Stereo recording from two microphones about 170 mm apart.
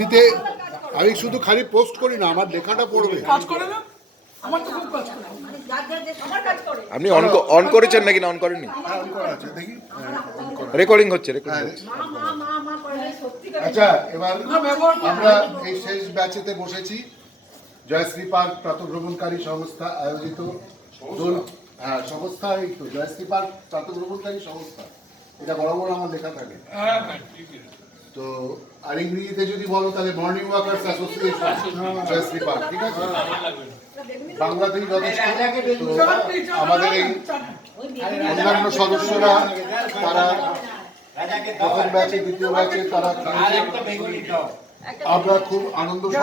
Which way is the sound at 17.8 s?
10° right (ahead or behind).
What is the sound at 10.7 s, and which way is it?
A man's voice, centre (ahead or behind).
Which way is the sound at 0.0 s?
60° right (ahead or behind).